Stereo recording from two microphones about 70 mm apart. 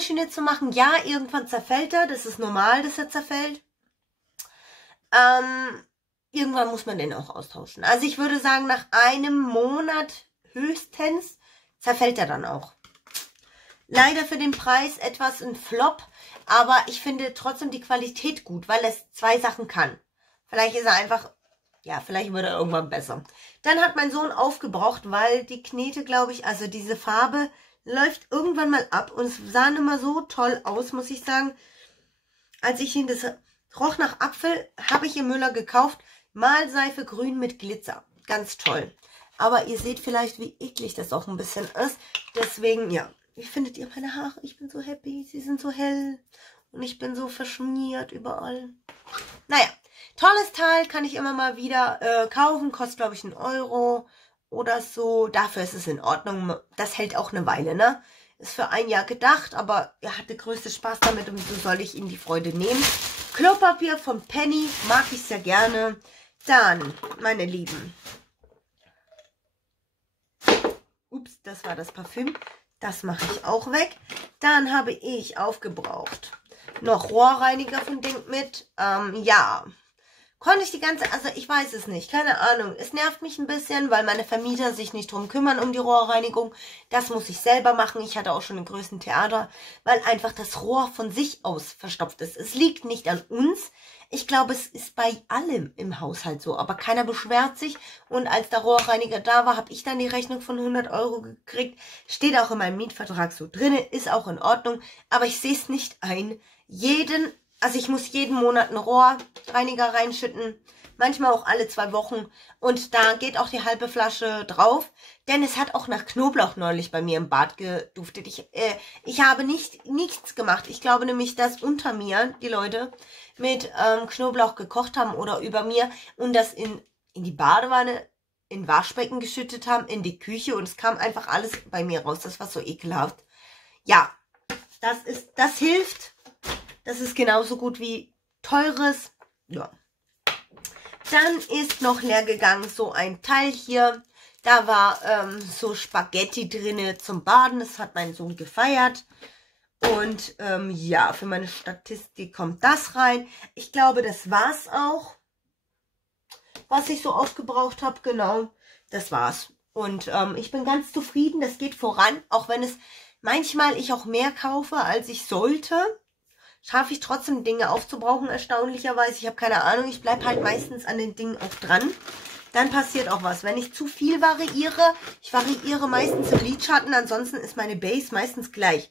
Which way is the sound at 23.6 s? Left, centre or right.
Centre.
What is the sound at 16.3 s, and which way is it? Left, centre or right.
Speech, centre.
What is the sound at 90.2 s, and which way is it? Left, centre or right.
A woman's voice, centre.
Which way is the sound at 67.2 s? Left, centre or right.
Centre.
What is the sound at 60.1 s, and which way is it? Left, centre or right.
Speech, centre.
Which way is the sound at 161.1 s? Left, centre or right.
Left.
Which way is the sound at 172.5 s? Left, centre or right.
Centre.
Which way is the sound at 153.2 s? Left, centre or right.
Right.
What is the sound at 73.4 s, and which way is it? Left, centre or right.
Speech, centre.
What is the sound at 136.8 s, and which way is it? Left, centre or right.
Speech, centre.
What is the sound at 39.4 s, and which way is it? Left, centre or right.
Speech, right.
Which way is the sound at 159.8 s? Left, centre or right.
Centre.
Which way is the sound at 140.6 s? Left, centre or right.
Right.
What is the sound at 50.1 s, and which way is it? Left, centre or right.
Speech, centre.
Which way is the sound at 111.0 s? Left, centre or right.
Centre.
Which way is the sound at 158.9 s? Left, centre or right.
Centre.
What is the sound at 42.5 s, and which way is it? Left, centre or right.
Speech, centre.